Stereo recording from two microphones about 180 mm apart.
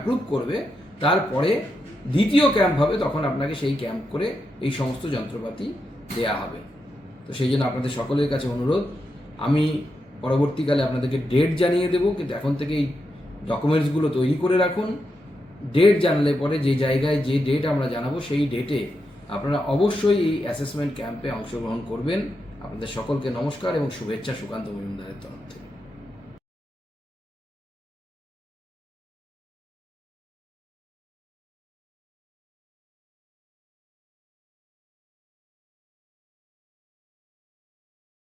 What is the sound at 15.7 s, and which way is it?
A man's voice, 30° left (ahead or behind).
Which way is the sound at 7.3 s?
30° left (ahead or behind).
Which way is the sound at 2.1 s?
25° left (ahead or behind).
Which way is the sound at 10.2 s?
30° left (ahead or behind).